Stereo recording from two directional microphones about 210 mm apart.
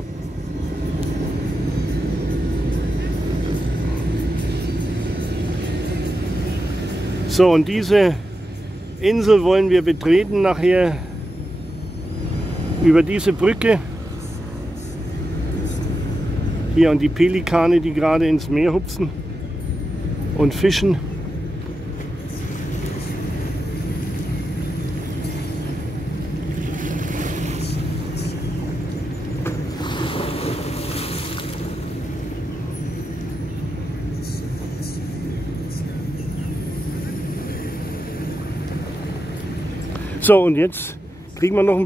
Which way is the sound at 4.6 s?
50° right (ahead or behind).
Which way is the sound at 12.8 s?
5° right (ahead or behind).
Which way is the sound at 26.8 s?
40° right (ahead or behind).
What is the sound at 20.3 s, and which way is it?
Speech, centre (ahead or behind).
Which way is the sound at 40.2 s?
10° left (ahead or behind).